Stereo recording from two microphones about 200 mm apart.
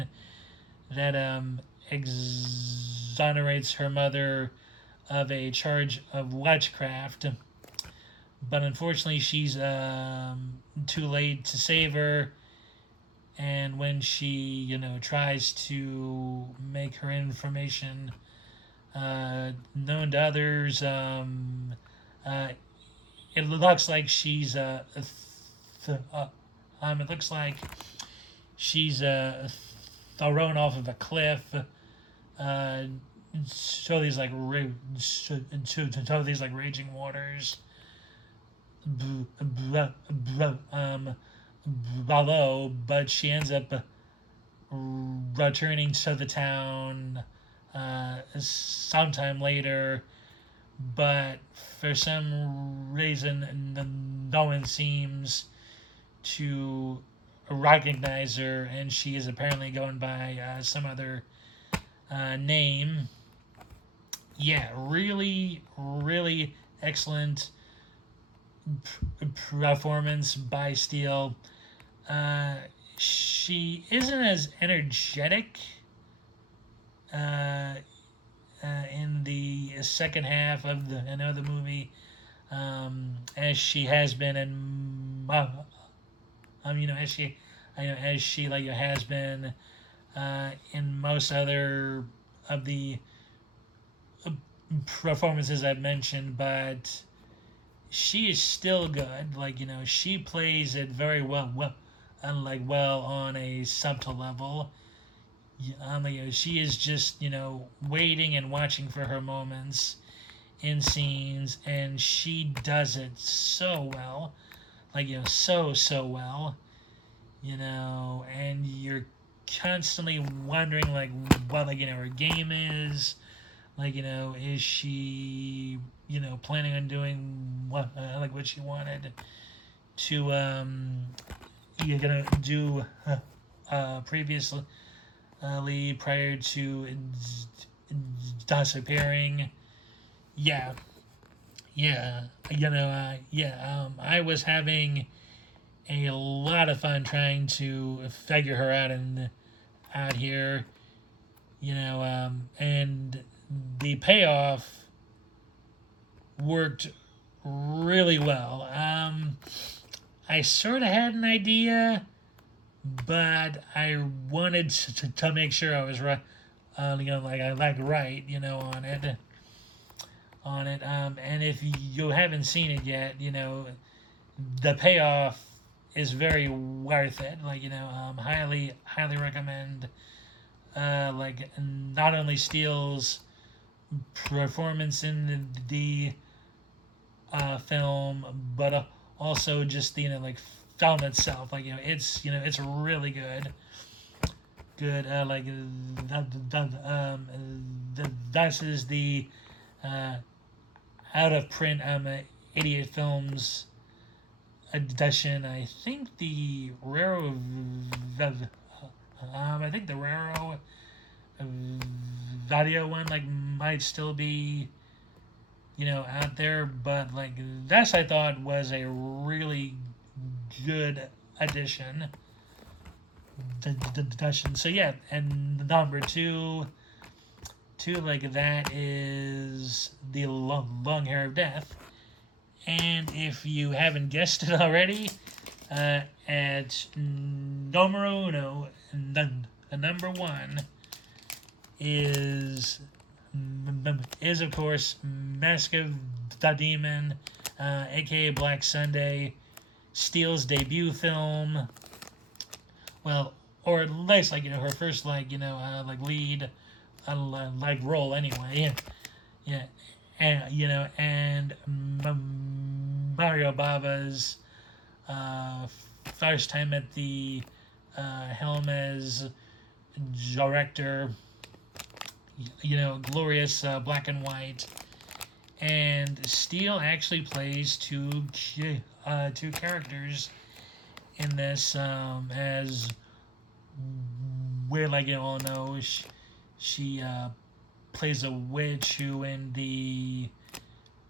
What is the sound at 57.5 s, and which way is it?
Speech, 25° right (ahead or behind).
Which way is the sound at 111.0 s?
25° right (ahead or behind).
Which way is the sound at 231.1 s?
25° right (ahead or behind).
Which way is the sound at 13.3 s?
25° right (ahead or behind).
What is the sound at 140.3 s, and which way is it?
Speech, 5° right (ahead or behind).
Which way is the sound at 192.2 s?
20° right (ahead or behind).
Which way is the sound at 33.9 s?
25° right (ahead or behind).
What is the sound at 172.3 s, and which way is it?
Speech, 15° right (ahead or behind).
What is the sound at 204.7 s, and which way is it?
Speech, 10° right (ahead or behind).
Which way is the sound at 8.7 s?
10° right (ahead or behind).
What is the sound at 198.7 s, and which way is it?
Speech, 25° right (ahead or behind).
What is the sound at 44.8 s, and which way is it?
Speech, 25° right (ahead or behind).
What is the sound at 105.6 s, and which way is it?
Speech, 25° right (ahead or behind).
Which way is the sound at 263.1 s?
20° right (ahead or behind).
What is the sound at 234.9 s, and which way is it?
Speech, 40° left (ahead or behind).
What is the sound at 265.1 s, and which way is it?
Speech, 20° right (ahead or behind).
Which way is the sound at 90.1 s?
20° right (ahead or behind).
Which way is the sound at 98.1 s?
25° right (ahead or behind).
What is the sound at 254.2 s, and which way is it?
Speech, 25° right (ahead or behind).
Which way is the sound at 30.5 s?
10° right (ahead or behind).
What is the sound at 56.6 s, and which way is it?
Speech, 10° right (ahead or behind).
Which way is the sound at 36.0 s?
25° right (ahead or behind).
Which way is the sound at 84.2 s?
10° right (ahead or behind).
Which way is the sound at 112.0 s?
25° right (ahead or behind).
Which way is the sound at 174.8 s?
25° right (ahead or behind).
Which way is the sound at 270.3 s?
20° right (ahead or behind).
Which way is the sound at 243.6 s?
25° right (ahead or behind).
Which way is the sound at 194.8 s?
10° right (ahead or behind).